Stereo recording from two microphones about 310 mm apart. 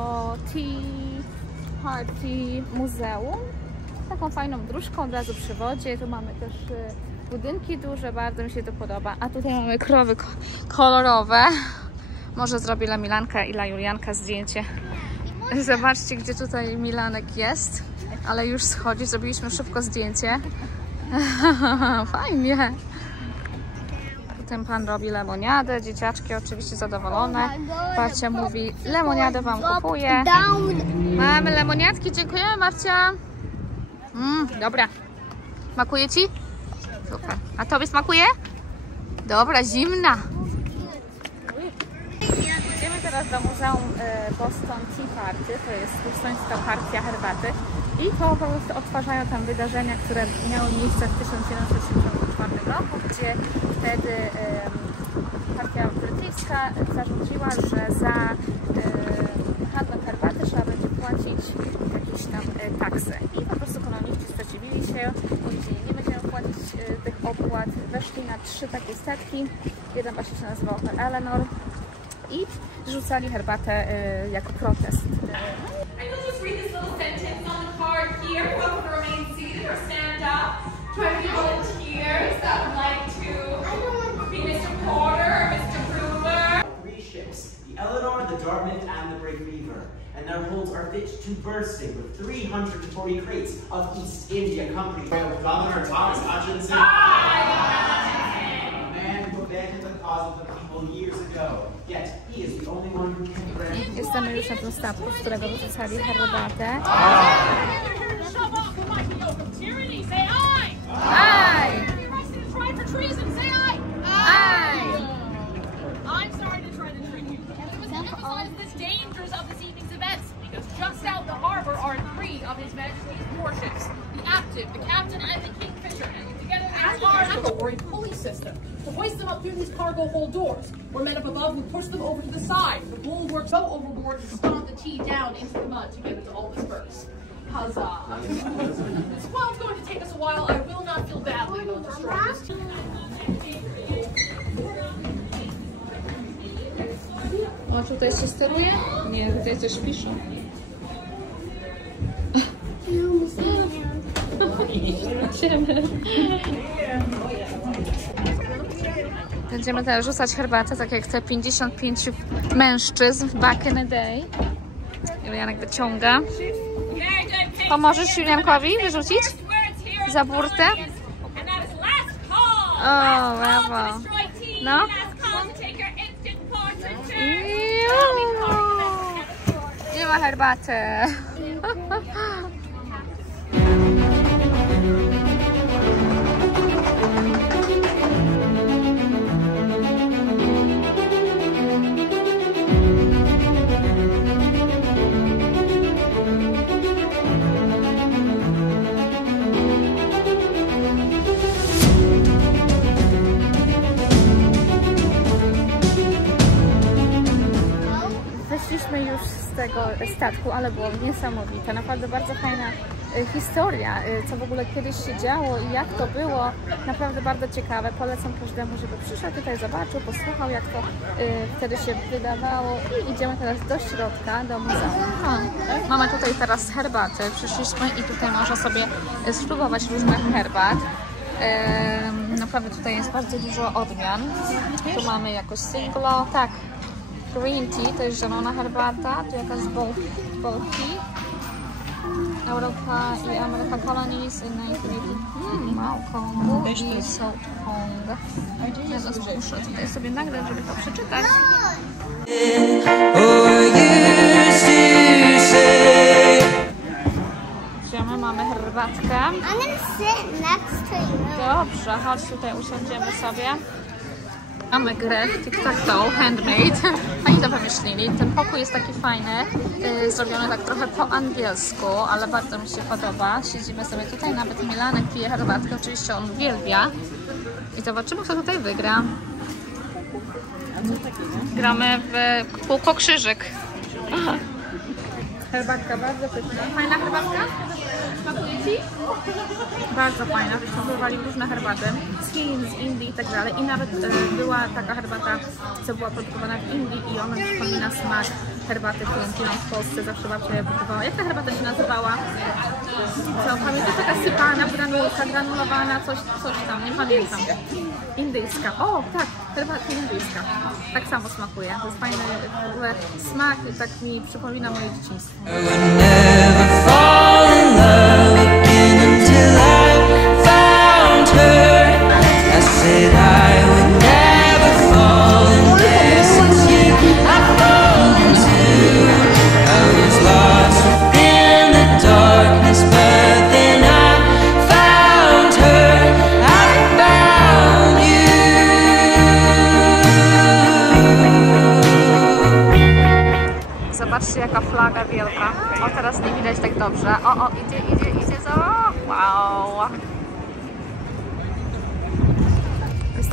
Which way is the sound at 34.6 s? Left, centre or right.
Centre.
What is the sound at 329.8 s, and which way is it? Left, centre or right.
Music, centre.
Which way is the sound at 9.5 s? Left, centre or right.
Left.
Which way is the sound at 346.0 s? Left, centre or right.
Centre.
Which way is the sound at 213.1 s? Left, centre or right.
Centre.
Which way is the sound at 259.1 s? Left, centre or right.
Centre.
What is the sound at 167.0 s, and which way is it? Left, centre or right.
Speech, left.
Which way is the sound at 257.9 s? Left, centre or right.
Centre.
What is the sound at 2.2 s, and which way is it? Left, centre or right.
A woman's voice, centre.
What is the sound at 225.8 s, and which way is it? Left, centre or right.
Speech, centre.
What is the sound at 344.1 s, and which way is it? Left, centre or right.
Vehicle, centre.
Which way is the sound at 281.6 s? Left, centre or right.
Centre.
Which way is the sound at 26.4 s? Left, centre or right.
Left.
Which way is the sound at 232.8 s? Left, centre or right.
Left.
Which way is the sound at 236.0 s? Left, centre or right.
Centre.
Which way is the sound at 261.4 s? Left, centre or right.
Centre.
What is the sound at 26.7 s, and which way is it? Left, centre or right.
Speech, centre.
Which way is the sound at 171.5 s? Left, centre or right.
Left.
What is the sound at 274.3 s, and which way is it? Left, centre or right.
A woman's voice, centre.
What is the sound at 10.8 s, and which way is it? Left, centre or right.
Speech, centre.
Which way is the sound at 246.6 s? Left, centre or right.
Centre.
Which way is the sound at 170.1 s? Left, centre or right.
Centre.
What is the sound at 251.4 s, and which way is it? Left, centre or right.
Children playing, right.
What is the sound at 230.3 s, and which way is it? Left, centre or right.
Speech, centre.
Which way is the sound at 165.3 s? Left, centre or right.
Centre.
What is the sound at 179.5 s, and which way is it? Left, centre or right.
Speech, centre.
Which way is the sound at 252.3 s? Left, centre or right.
Centre.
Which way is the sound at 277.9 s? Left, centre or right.
Centre.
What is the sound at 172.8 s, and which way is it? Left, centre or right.
Speech, centre.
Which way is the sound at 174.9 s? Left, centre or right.
Left.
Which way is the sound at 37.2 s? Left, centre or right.
Centre.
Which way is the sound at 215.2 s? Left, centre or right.
Centre.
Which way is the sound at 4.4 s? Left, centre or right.
Centre.